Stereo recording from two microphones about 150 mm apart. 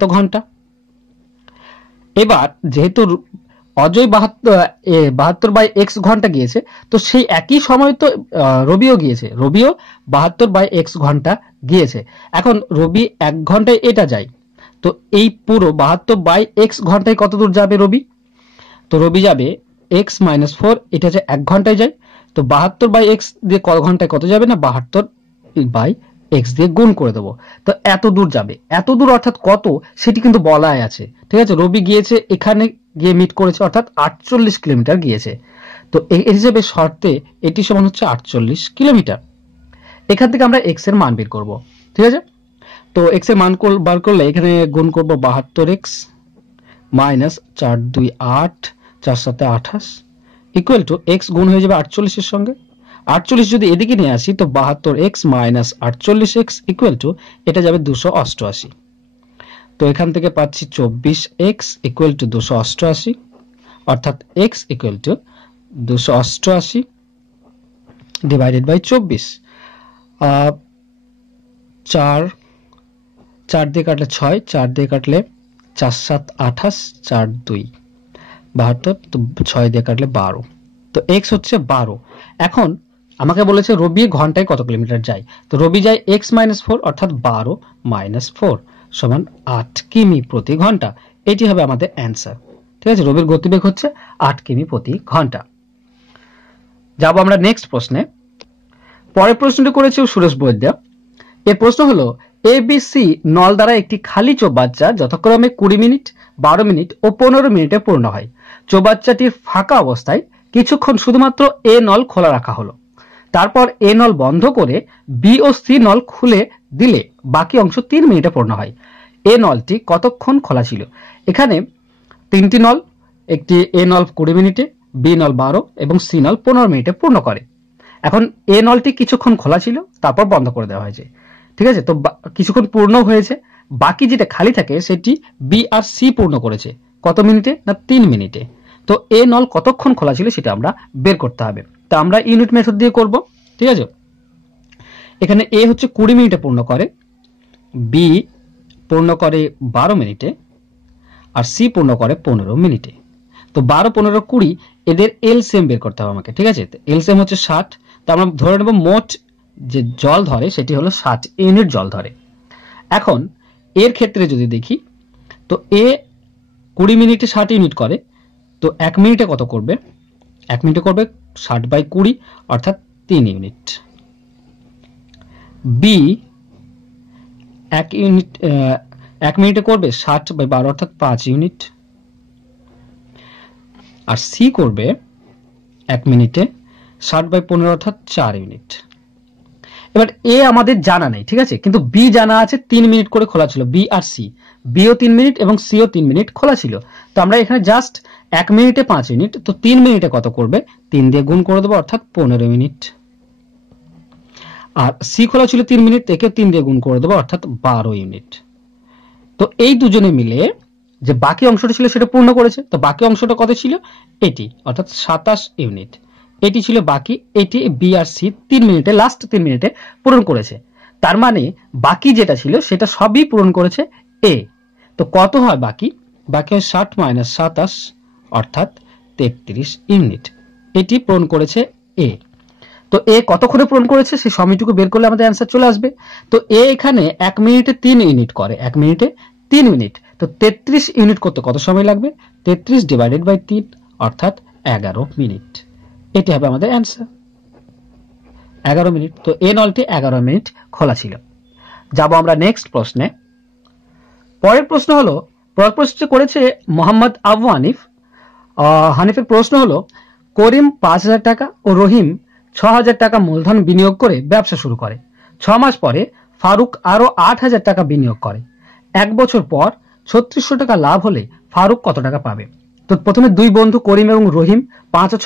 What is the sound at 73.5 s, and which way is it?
Speech, 55° left (ahead or behind).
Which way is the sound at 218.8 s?
20° left (ahead or behind).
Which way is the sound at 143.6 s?
35° left (ahead or behind).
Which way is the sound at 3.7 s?
35° left (ahead or behind).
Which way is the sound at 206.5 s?
45° left (ahead or behind).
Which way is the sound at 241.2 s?
35° left (ahead or behind).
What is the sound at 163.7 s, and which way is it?
Speech, 40° left (ahead or behind).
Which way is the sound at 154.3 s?
25° left (ahead or behind).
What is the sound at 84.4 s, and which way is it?
Speech, 40° left (ahead or behind).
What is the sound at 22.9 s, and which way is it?
Speech, 40° left (ahead or behind).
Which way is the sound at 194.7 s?
20° left (ahead or behind).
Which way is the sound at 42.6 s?
50° left (ahead or behind).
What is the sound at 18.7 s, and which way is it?
Speech, 45° left (ahead or behind).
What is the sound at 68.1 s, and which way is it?
Speech, 55° left (ahead or behind).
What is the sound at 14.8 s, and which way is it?
Speech, 45° left (ahead or behind).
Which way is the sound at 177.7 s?
40° left (ahead or behind).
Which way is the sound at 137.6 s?
30° left (ahead or behind).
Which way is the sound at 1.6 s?
45° left (ahead or behind).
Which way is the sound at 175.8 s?
45° left (ahead or behind).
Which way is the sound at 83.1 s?
25° left (ahead or behind).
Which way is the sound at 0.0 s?
45° left (ahead or behind).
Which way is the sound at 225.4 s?
35° left (ahead or behind).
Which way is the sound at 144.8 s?
45° left (ahead or behind).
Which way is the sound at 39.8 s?
20° left (ahead or behind).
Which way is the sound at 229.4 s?
45° left (ahead or behind).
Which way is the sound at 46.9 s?
50° left (ahead or behind).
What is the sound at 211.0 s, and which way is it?
Speech, 20° left (ahead or behind).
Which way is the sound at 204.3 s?
45° left (ahead or behind).